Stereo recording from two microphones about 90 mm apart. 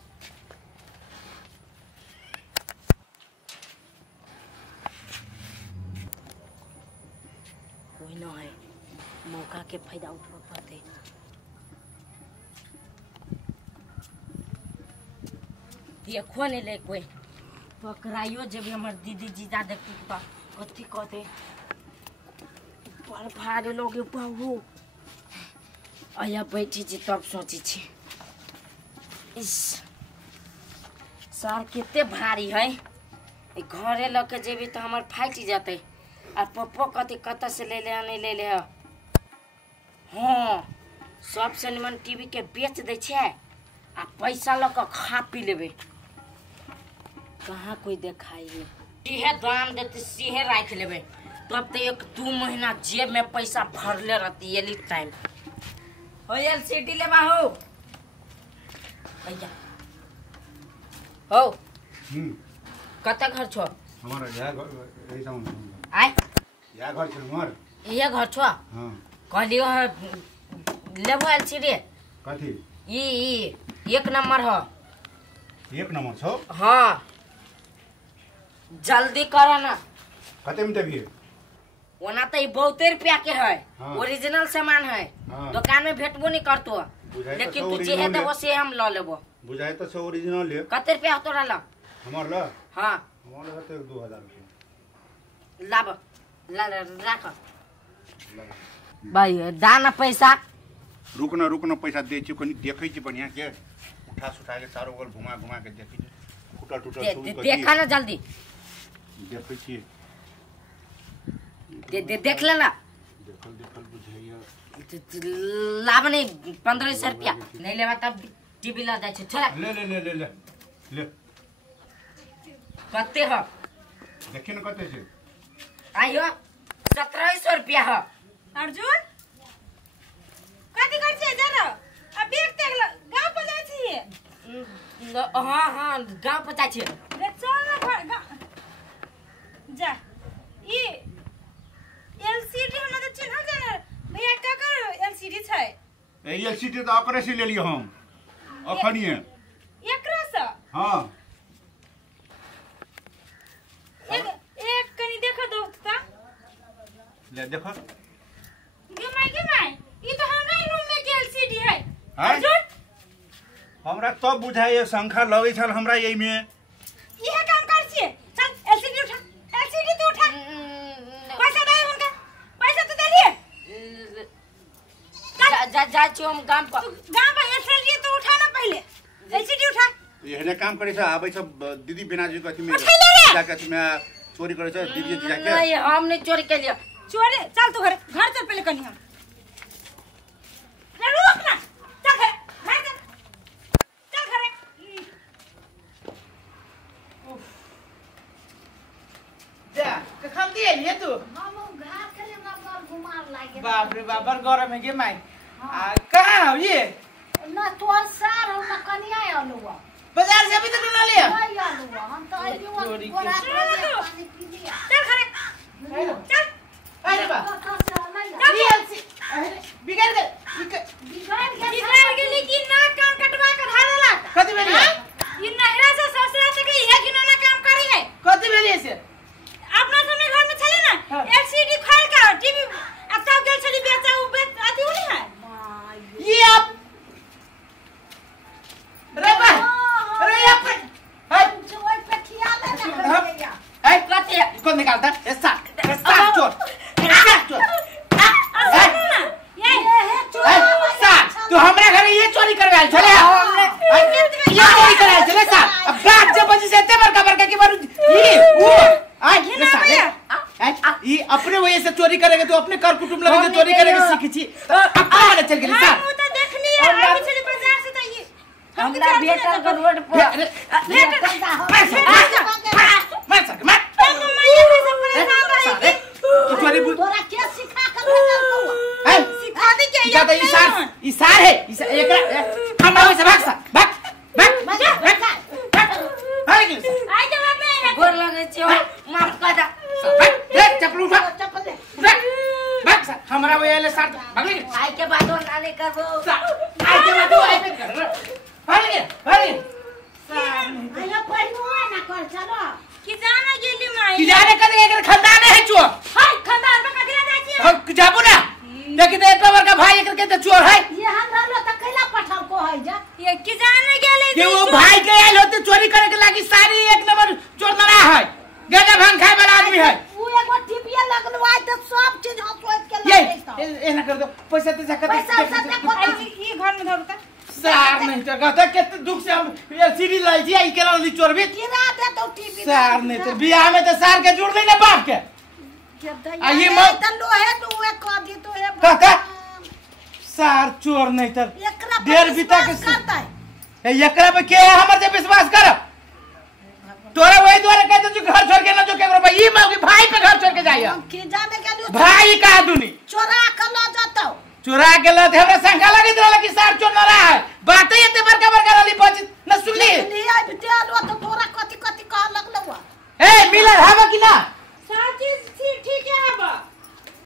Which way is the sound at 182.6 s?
Centre (ahead or behind).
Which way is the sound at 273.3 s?
Centre (ahead or behind).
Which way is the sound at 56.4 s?
20° left (ahead or behind).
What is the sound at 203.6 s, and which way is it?
A man's voice, 10° left (ahead or behind).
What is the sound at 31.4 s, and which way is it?
Speech, 5° left (ahead or behind).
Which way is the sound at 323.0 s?
10° left (ahead or behind).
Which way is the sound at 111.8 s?
5° left (ahead or behind).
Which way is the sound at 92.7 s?
Centre (ahead or behind).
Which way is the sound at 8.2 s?
5° right (ahead or behind).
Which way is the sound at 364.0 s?
45° right (ahead or behind).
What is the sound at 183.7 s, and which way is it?
A man's voice, 10° right (ahead or behind).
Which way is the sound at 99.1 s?
15° left (ahead or behind).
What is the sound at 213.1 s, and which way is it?
A child's voice, 25° right (ahead or behind).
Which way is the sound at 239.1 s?
10° right (ahead or behind).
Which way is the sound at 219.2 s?
20° right (ahead or behind).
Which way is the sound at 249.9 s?
15° right (ahead or behind).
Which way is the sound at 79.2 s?
Centre (ahead or behind).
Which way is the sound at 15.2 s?
Centre (ahead or behind).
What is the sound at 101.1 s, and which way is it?
A man's voice, 10° right (ahead or behind).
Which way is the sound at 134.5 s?
10° right (ahead or behind).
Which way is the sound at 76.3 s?
Centre (ahead or behind).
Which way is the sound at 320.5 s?
15° right (ahead or behind).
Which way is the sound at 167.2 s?
5° left (ahead or behind).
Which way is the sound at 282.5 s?
15° left (ahead or behind).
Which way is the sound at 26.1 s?
Centre (ahead or behind).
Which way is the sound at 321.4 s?
15° right (ahead or behind).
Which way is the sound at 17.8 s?
Centre (ahead or behind).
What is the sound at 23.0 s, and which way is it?
Speech, centre (ahead or behind).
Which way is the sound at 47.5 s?
5° left (ahead or behind).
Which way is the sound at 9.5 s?
5° right (ahead or behind).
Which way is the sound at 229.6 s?
5° left (ahead or behind).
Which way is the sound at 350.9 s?
5° left (ahead or behind).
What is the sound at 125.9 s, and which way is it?
Speech, 10° right (ahead or behind).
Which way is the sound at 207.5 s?
15° right (ahead or behind).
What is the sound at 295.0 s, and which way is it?
Hands, centre (ahead or behind).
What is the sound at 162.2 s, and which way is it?
Speech, centre (ahead or behind).